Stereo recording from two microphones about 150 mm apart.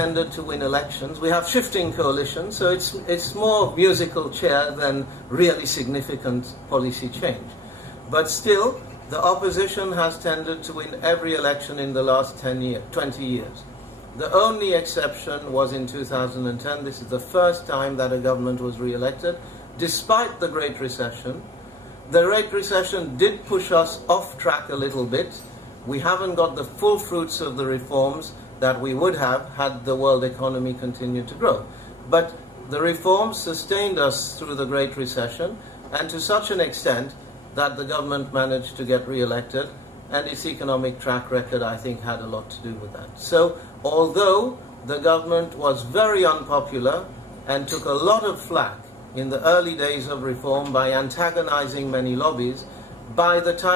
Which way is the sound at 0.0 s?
20° left (ahead or behind).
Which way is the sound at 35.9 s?
15° left (ahead or behind).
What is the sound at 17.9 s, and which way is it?
A man's voice, 15° left (ahead or behind).